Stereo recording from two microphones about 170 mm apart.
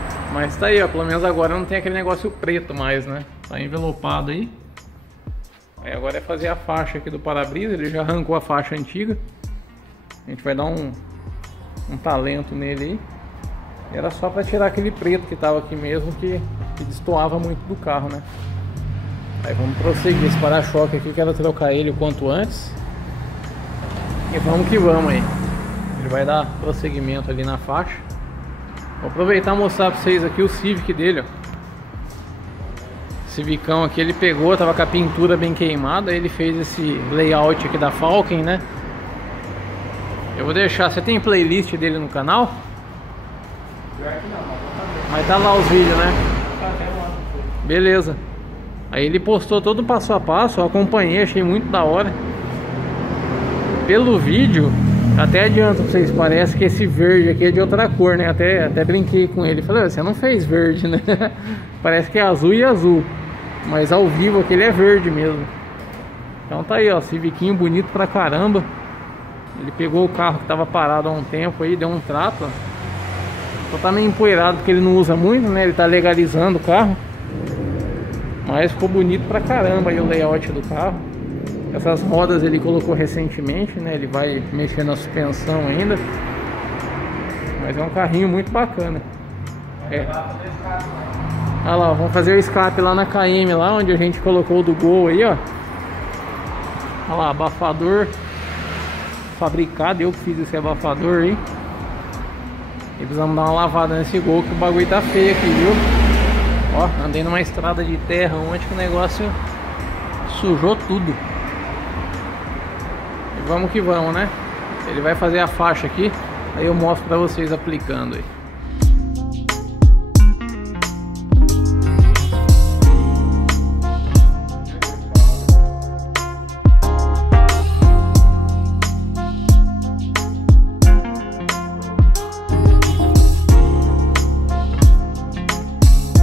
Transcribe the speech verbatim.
Mas tá aí, ó, pelo menos agora não tem aquele negócio preto mais, né? Tá envelopado aí. Aí agora é fazer a faixa aqui do para-brisa, ele já arrancou a faixa antiga. A gente vai dar um, um talento nele aí. Era só para tirar aquele preto que tava aqui mesmo, que, que destoava muito do carro, né? Aí vamos prosseguir esse para-choque aqui, quero trocar ele o quanto antes. E vamos que vamos aí. Ele vai dar prosseguimento ali na faixa. Vou aproveitar e mostrar para vocês aqui o Civic dele, ó. Civicão aqui ele pegou, tava com a pintura bem queimada. Aí ele fez esse layout aqui da Falken, né? Eu vou deixar, você tem playlist dele no canal? Mas tá lá os vídeos, né? Beleza. Aí ele postou todo o passo a passo, eu acompanhei, achei muito da hora. Pelo vídeo, até adianto pra vocês, parece que esse verde aqui é de outra cor, né? Até, até brinquei com ele, falei, você não fez verde, né? Parece que é azul e azul. Mas ao vivo aqui ele é verde mesmo. Então tá aí, ó, Civiquinho bonito pra caramba. Ele pegou o carro que tava parado há um tempo aí, deu um trato, ó. Só tá meio empoeirado porque ele não usa muito, né? Ele tá legalizando o carro. Mas ficou bonito pra caramba aí o layout do carro. Essas rodas ele colocou recentemente, né? Ele vai mexer na suspensão ainda. Mas é um carrinho muito bacana. É. Olha lá, vamos fazer o escape lá na K M, lá onde a gente colocou o do Gol aí, ó. Olha lá, abafador fabricado, eu que fiz esse abafador aí. E precisamos dar uma lavada nesse Gol, que o bagulho tá feio aqui, viu? Ó, andei numa estrada de terra ontem que o negócio sujou tudo. E vamos que vamos, né? Ele vai fazer a faixa aqui, aí eu mostro pra vocês aplicando aí.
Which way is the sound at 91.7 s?
5° left (ahead or behind).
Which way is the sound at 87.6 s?
10° left (ahead or behind).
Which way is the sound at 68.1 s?
10° left (ahead or behind).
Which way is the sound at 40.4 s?
5° left (ahead or behind).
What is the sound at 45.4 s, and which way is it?
Speech, 15° left (ahead or behind).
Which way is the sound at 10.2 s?
20° left (ahead or behind).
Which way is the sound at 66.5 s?
10° left (ahead or behind).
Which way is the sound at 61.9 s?
15° left (ahead or behind).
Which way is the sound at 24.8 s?
Centre (ahead or behind).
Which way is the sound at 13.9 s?
20° left (ahead or behind).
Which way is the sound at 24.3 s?
15° left (ahead or behind).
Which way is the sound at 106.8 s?
Centre (ahead or behind).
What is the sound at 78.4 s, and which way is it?
Speech, 5° left (ahead or behind).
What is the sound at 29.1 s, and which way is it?
Speech, centre (ahead or behind).